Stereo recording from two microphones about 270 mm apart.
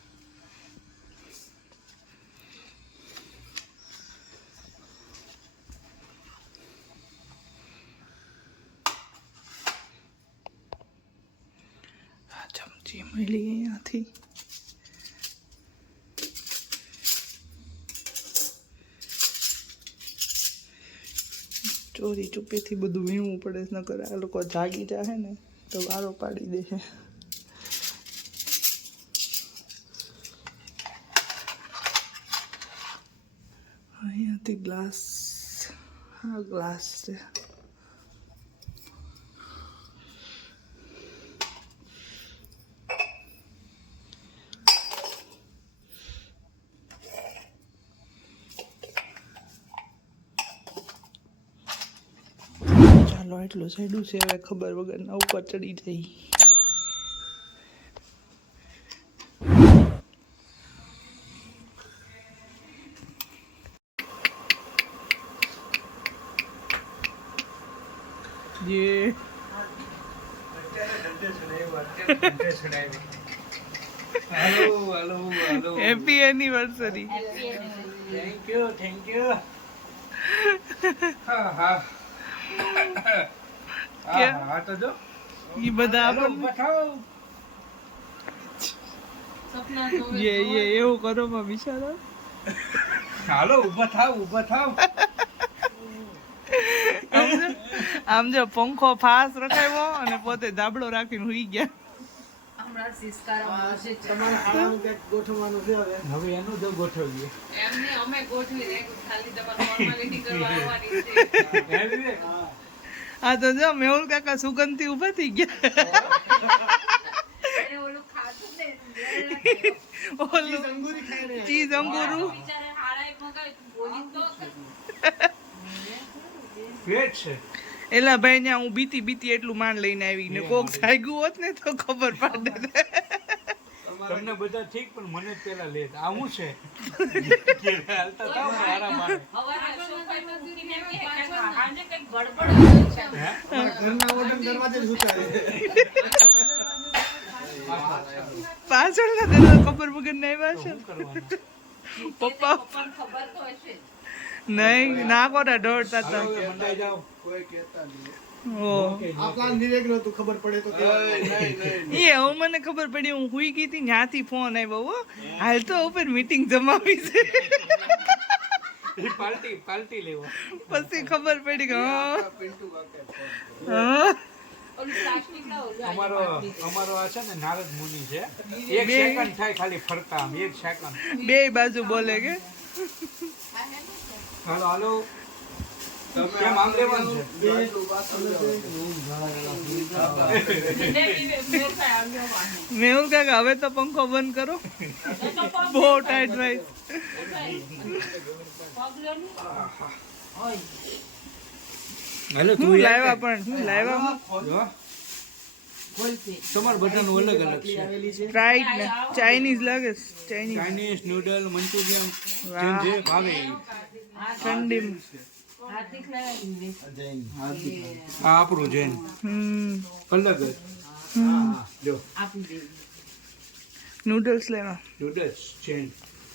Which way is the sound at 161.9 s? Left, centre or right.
Centre.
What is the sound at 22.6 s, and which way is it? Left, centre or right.
Speech, centre.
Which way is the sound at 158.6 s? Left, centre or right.
Centre.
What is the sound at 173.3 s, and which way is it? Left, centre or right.
Speech, centre.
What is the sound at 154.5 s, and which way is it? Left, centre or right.
Speech, centre.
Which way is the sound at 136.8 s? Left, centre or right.
Centre.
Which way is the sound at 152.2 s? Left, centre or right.
Centre.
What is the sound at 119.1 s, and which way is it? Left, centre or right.
A man's voice, centre.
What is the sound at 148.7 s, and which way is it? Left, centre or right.
Speech, centre.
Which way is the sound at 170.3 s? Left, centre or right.
Centre.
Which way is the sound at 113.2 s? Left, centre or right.
Centre.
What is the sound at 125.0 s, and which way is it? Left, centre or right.
A man's voice, centre.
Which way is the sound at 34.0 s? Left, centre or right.
Right.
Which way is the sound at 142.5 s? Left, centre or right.
Centre.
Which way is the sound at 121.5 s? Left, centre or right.
Centre.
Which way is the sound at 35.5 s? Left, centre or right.
Centre.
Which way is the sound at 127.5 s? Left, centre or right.
Centre.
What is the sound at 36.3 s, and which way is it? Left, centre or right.
Speech, centre.